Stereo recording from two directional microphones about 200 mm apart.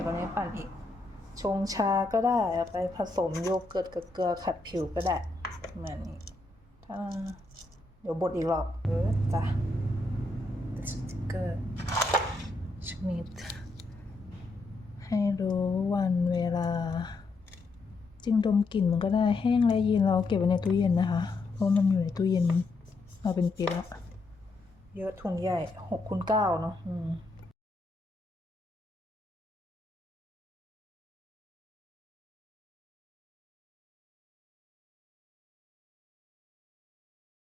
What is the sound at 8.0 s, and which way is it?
A woman's voice, 15° right (ahead or behind).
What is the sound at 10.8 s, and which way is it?
Vehicle, 10° right (ahead or behind).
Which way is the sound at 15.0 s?
15° left (ahead or behind).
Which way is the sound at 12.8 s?
5° right (ahead or behind).